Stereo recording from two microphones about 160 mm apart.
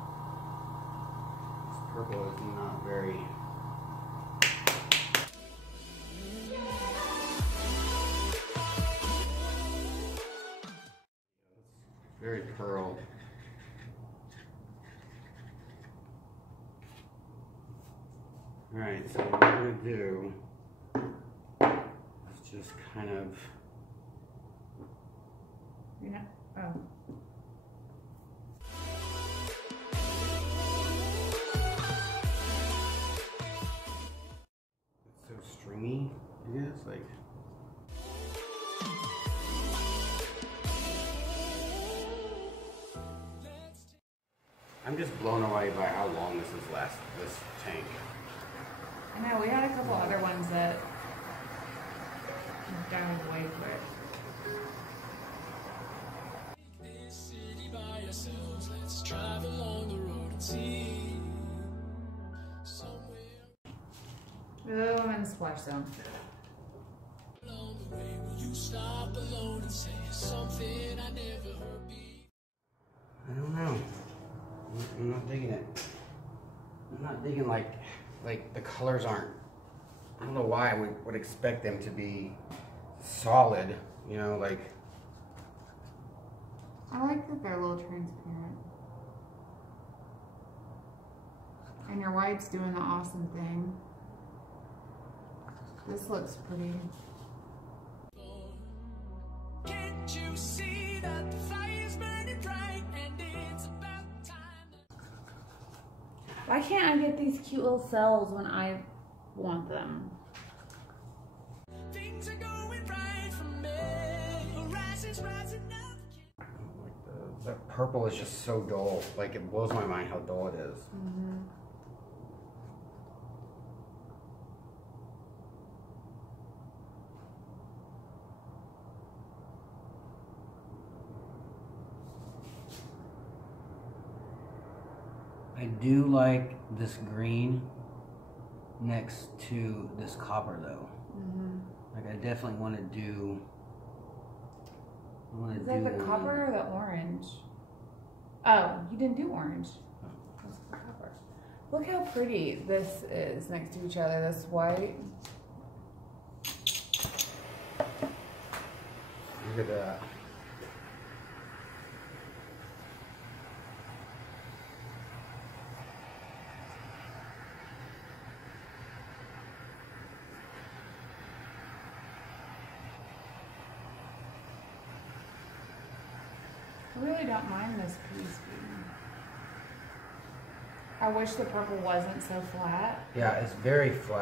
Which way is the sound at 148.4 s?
45° right (ahead or behind).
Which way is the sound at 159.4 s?
Centre (ahead or behind).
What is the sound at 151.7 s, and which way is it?
A woman's voice, 40° right (ahead or behind).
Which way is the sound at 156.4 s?
45° left (ahead or behind).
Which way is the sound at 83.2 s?
5° right (ahead or behind).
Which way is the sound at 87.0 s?
30° right (ahead or behind).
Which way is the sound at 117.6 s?
5° right (ahead or behind).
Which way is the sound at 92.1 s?
35° right (ahead or behind).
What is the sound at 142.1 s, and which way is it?
Speech, 5° right (ahead or behind).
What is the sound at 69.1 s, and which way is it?
Music, centre (ahead or behind).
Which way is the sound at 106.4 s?
55° right (ahead or behind).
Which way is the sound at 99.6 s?
Centre (ahead or behind).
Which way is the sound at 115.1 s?
Centre (ahead or behind).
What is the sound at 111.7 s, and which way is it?
Music, centre (ahead or behind).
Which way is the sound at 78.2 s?
Centre (ahead or behind).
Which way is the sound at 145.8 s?
45° right (ahead or behind).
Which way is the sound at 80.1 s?
10° right (ahead or behind).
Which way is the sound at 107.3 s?
35° right (ahead or behind).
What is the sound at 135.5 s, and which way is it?
Speech, centre (ahead or behind).